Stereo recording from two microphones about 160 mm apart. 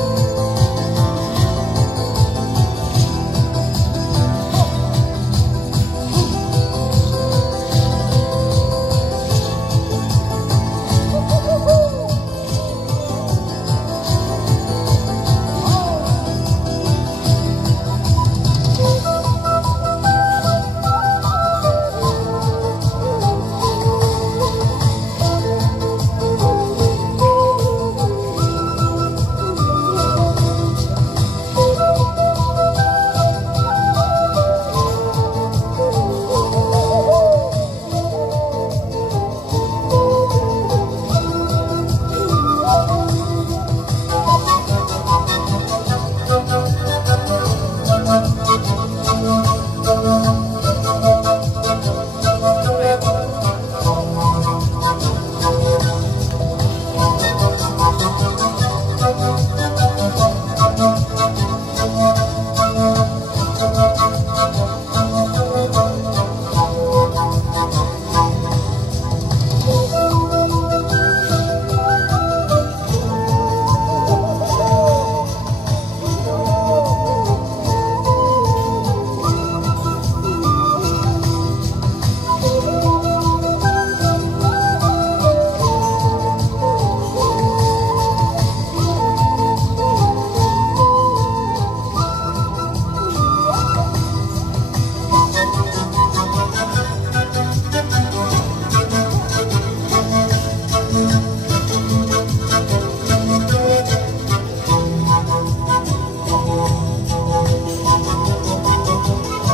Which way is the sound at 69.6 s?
30° right (ahead or behind).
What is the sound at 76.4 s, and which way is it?
Music, 35° right (ahead or behind).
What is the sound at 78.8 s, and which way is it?
Music, 35° right (ahead or behind).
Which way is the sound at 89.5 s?
35° right (ahead or behind).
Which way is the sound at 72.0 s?
35° right (ahead or behind).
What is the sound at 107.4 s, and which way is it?
Music, 45° right (ahead or behind).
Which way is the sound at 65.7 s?
30° right (ahead or behind).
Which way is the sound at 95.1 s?
35° right (ahead or behind).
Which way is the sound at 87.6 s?
35° right (ahead or behind).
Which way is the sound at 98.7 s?
55° right (ahead or behind).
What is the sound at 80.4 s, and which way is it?
Music, 35° right (ahead or behind).